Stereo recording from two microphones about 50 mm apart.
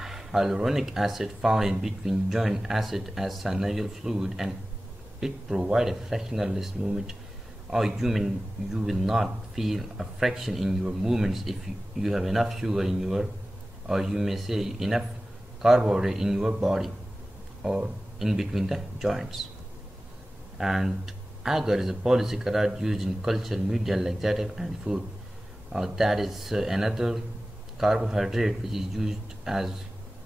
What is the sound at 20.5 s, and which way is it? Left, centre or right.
Speech, centre.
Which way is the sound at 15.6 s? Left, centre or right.
Centre.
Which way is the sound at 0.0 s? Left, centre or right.
Centre.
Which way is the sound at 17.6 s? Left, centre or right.
Centre.